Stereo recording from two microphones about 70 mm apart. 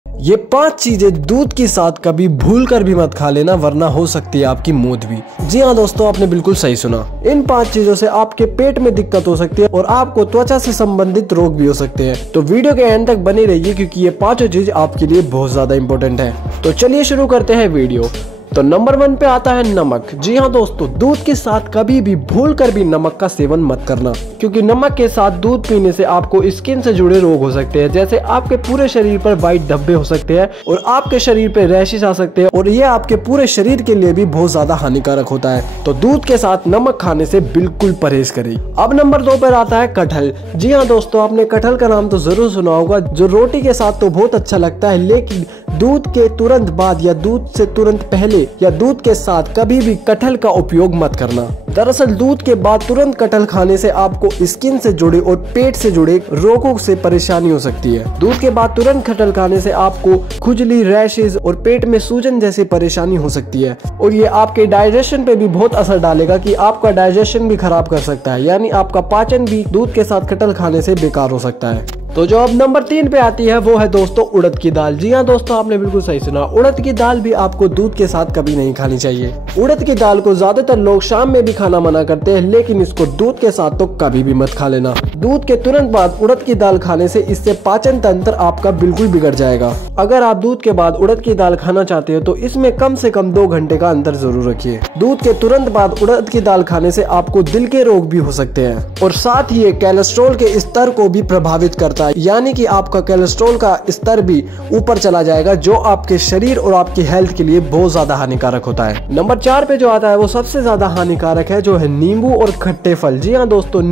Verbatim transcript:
ये पांच चीजें दूध के साथ कभी भूल कर भी मत खा लेना, वरना हो सकती है आपकी मौत भी। जी हाँ दोस्तों, आपने बिल्कुल सही सुना। इन पांच चीजों से आपके पेट में दिक्कत हो सकती है और आपको त्वचा से संबंधित रोग भी हो सकते हैं। तो वीडियो के एंड तक बनी रहिए क्योंकि ये पांचों चीज आपके लिए बहुत ज्यादा इंपॉर्टेंट है। तो चलिए शुरू करते हैं वीडियो। तो नंबर वन पे आता है नमक। जी हाँ दोस्तों, दूध के साथ कभी भी भूल कर भी नमक का सेवन मत करना, क्योंकि नमक के साथ दूध पीने से आपको स्किन से जुड़े रोग हो सकते हैं, जैसे आपके पूरे शरीर पर व्हाइट धब्बे हो सकते हैं और आपके शरीर पे रैशेस आ सकते हैं और ये आपके पूरे शरीर के लिए भी बहुत ज्यादा हानिकारक होता है। तो दूध के साथ नमक खाने से बिल्कुल परहेज करें। अब नंबर दो पर आता है कटहल। जी हाँ दोस्तों, आपने कटहल का नाम तो जरूर सुना होगा, जो रोटी के साथ तो बहुत अच्छा लगता है, लेकिन दूध के तुरंत बाद या दूध से तुरंत पहले या दूध के साथ कभी भी कटहल का उपयोग मत करना। दरअसल दूध के बाद तुरंत कटहल खाने से आपको स्किन से जुड़े और पेट से जुड़े रोगों से परेशानी हो सकती है। दूध के बाद तुरंत कटहल खाने से आपको खुजली, रैशेज और पेट में सूजन जैसी परेशानी हो सकती है और ये आपके डाइजेशन पे भी बहुत असर डालेगा कि आपका डाइजेशन भी खराब कर सकता है, यानी आपका पाचन भी दूध के साथ कटहल खाने से बेकार हो सकता है। तो जो अब नंबर तीन पे आती है वो है दोस्तों उड़द की दाल। जी हाँ दोस्तों, आपने बिल्कुल सही सुना। उड़द की दाल भी आपको दूध के साथ कभी नहीं खानी चाहिए। उड़द की दाल को ज्यादातर लोग शाम में भी खाना मना करते हैं, लेकिन इसको दूध के साथ तो कभी भी मत खा लेना। दूध के तुरंत बाद उड़द की दाल खाने से इससे पाचन तंत्र आपका बिल्कुल बिगड़ जाएगा। अगर आप दूध के बाद उड़द की दाल खाना चाहते हो तो इसमें कम से कम दो घंटे का अंतर जरूर रखिए। दूध के तुरंत बाद उड़द की दाल खाने से आपको दिल के रोग भी हो सकते हैं और साथ ही ये कोलेस्ट्रॉल के स्तर को भी प्रभावित करता है, यानी कि आपका कोलेस्ट्रॉल का स्तर भी ऊपर चला जाएगा, जो आपके शरीर और आपकी हेल्थ के लिए बहुत ज्यादा हानिकारक होता है। नंबर चार पे जो आता है वो सबसे ज्यादा हानिकारक है, जो है नींबू और खट्टे फल। जी हाँ दोस्तों,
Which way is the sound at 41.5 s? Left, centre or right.
Right.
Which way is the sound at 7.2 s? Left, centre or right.
Right.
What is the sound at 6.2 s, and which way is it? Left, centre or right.
Speech, centre.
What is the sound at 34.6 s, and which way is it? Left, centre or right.
Speech, right.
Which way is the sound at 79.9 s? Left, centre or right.
Right.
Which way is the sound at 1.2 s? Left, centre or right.
Centre.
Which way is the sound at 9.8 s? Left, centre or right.
Right.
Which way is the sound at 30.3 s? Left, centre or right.
Right.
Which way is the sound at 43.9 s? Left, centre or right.
Right.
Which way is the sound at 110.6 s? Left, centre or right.
Right.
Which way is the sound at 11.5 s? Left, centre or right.
Right.